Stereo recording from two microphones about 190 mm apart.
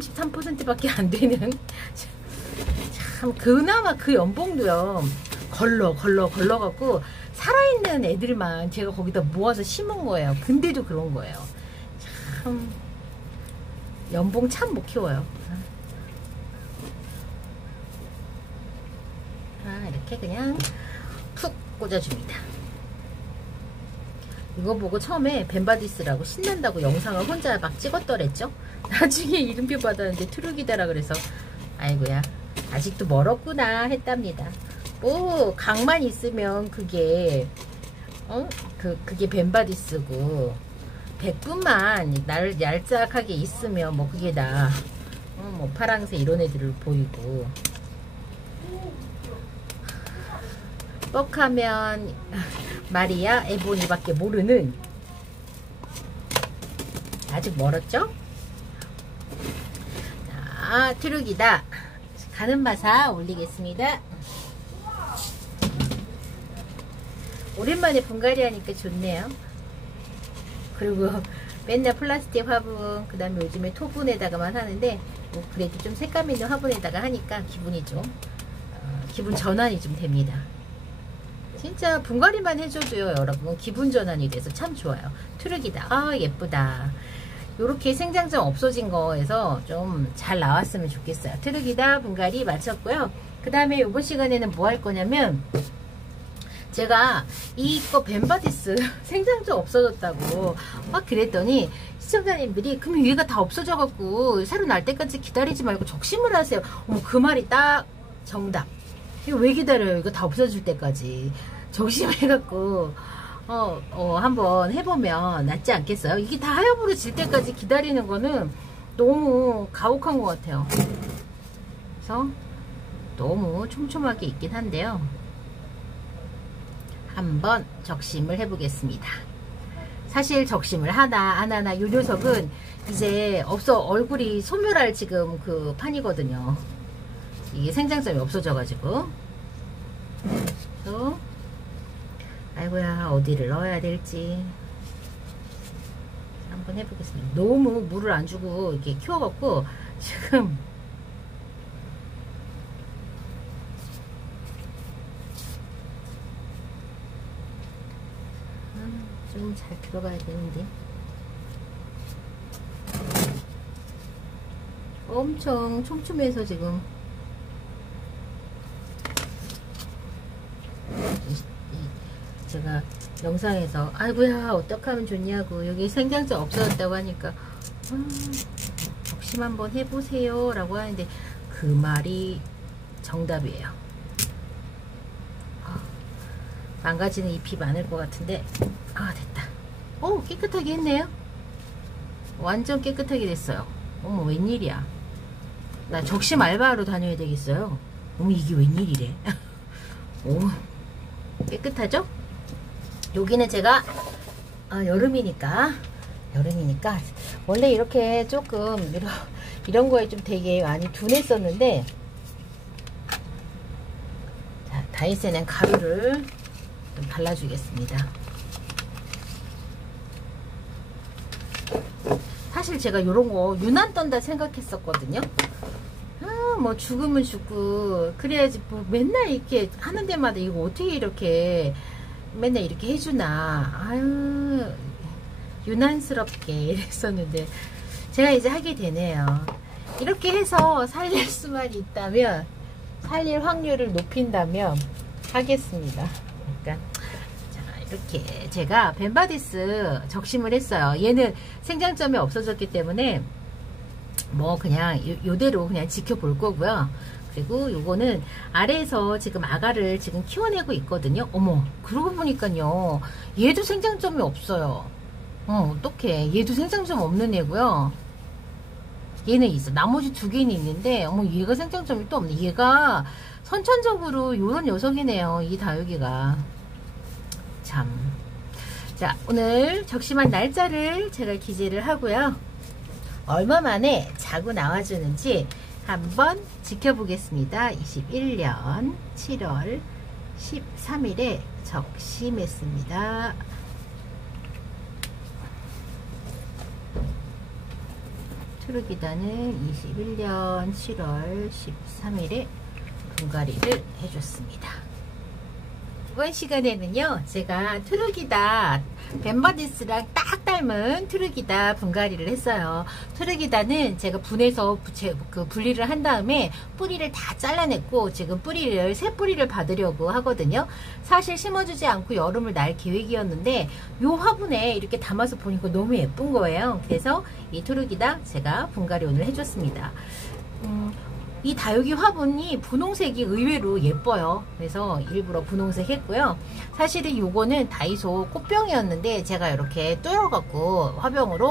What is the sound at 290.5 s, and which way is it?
A woman's voice, 5° right (ahead or behind).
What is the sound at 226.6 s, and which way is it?
Speech, 5° right (ahead or behind).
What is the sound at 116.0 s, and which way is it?
Speech, 15° left (ahead or behind).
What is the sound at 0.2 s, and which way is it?
Speech, centre (ahead or behind).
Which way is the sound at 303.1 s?
5° right (ahead or behind).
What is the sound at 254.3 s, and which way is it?
A woman's voice, 5° left (ahead or behind).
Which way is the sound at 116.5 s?
5° left (ahead or behind).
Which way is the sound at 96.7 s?
5° right (ahead or behind).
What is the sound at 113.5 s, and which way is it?
Speech, centre (ahead or behind).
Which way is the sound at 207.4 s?
10° left (ahead or behind).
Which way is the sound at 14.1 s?
Centre (ahead or behind).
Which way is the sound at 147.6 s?
10° right (ahead or behind).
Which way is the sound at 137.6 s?
Centre (ahead or behind).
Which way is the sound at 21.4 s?
Centre (ahead or behind).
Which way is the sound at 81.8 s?
Centre (ahead or behind).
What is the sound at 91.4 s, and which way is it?
A woman's voice, 10° left (ahead or behind).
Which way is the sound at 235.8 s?
Centre (ahead or behind).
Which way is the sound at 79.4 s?
Centre (ahead or behind).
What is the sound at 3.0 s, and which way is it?
Speech, centre (ahead or behind).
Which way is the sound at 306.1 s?
5° left (ahead or behind).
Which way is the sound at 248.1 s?
Centre (ahead or behind).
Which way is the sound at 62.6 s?
20° left (ahead or behind).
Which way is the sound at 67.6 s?
5° right (ahead or behind).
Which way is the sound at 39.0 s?
Centre (ahead or behind).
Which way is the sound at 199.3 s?
Centre (ahead or behind).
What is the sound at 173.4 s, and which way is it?
A woman's voice, 10° left (ahead or behind).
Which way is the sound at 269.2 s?
Centre (ahead or behind).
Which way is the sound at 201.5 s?
5° right (ahead or behind).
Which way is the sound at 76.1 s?
10° right (ahead or behind).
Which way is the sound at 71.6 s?
5° right (ahead or behind).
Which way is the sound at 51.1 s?
Centre (ahead or behind).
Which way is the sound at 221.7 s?
Centre (ahead or behind).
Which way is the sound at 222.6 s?
5° right (ahead or behind).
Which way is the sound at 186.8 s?
Centre (ahead or behind).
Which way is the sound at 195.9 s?
Centre (ahead or behind).